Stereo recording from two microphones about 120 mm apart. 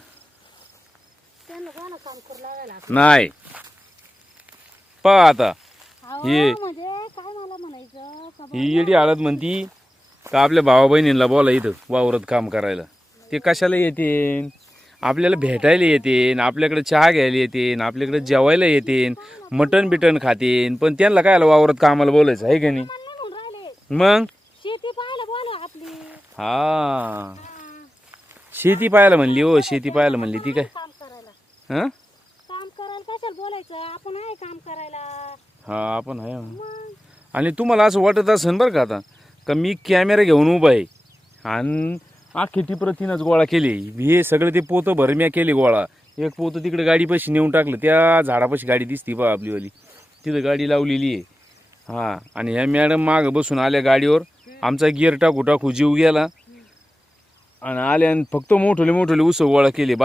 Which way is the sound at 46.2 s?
Centre (ahead or behind).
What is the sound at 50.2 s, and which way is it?
Speech, centre (ahead or behind).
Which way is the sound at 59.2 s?
5° right (ahead or behind).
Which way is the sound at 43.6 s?
15° right (ahead or behind).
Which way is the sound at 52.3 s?
10° right (ahead or behind).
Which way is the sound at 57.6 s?
10° left (ahead or behind).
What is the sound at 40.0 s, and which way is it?
Speech, centre (ahead or behind).